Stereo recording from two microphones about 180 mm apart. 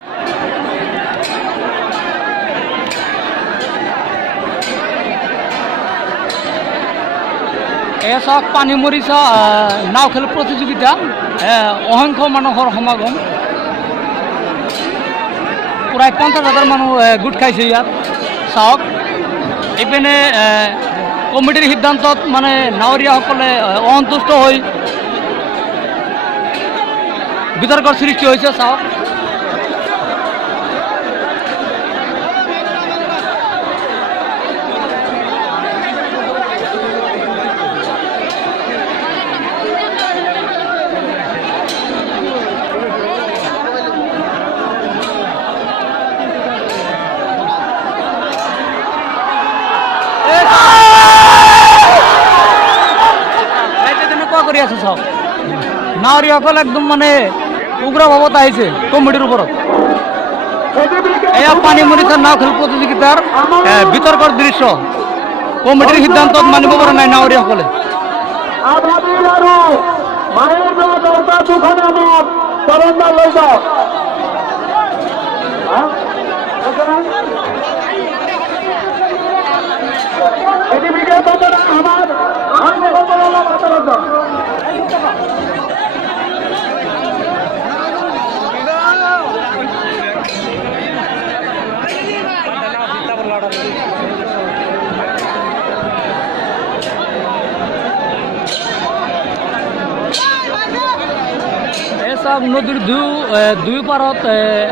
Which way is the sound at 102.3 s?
10° left (ahead or behind).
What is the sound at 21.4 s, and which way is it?
A man's voice, 5° left (ahead or behind).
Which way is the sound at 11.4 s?
5° left (ahead or behind).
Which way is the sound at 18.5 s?
10° left (ahead or behind).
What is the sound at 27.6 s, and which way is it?
A man's voice, 10° left (ahead or behind).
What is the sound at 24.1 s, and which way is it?
Speech, 5° right (ahead or behind).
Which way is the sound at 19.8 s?
10° left (ahead or behind).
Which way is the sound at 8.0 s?
10° left (ahead or behind).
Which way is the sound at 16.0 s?
10° left (ahead or behind).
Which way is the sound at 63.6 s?
5° left (ahead or behind).